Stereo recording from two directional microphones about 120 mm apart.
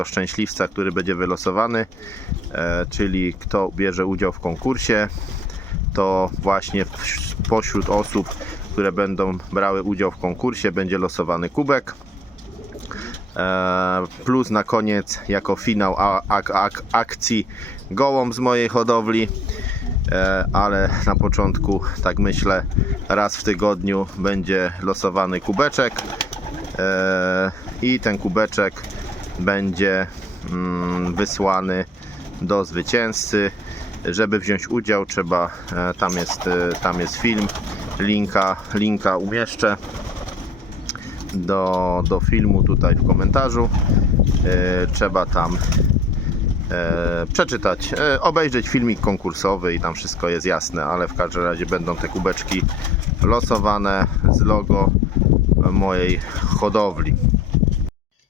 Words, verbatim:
szczęśliwca, który będzie wylosowany, e, czyli kto bierze udział w konkursie, to właśnie pośród osób, które będą brały udział w konkursie, będzie losowany kubek. E, plus na koniec, jako finał ak ak akcji, gołąb z mojej hodowli. E, ale na początku, tak myślę, raz w tygodniu będzie losowany kubeczek. E, I ten kubeczek będzie mm, wysłany do zwycięzcy. Żeby wziąć udział, trzeba, e, tam jest, e, tam jest film, linka, linka umieszczę do, do filmu tutaj w komentarzu. E, trzeba tam e, przeczytać, e, obejrzeć filmik konkursowy i tam wszystko jest jasne, ale w każdym razie będą te kubeczki losowane z logo mojej hodowli.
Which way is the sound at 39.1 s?
10° left (ahead or behind).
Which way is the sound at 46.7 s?
15° left (ahead or behind).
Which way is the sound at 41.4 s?
25° left (ahead or behind).